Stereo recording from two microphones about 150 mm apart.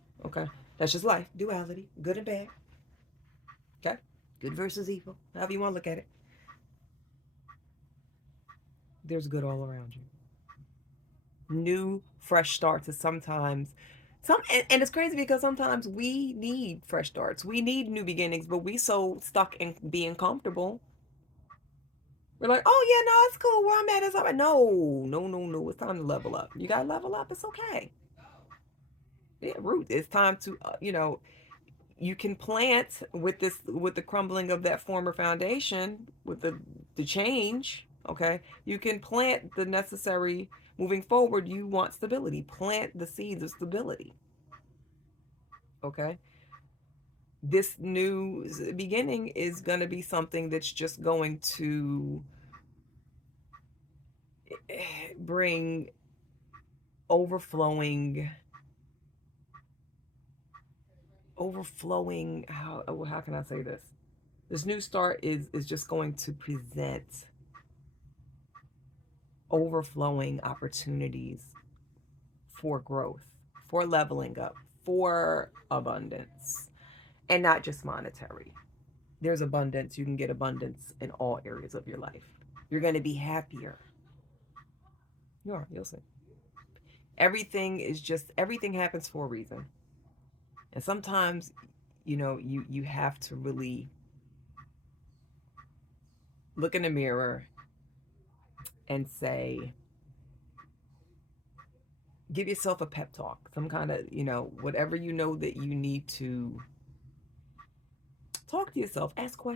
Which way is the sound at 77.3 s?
25° left (ahead or behind).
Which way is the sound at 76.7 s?
40° left (ahead or behind).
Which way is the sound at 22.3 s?
40° left (ahead or behind).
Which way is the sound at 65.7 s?
40° left (ahead or behind).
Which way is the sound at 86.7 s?
40° left (ahead or behind).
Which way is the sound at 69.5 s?
40° left (ahead or behind).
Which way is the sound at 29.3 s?
40° left (ahead or behind).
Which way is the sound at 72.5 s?
40° left (ahead or behind).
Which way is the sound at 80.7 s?
30° left (ahead or behind).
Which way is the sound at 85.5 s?
45° left (ahead or behind).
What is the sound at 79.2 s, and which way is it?
Speech, 60° left (ahead or behind).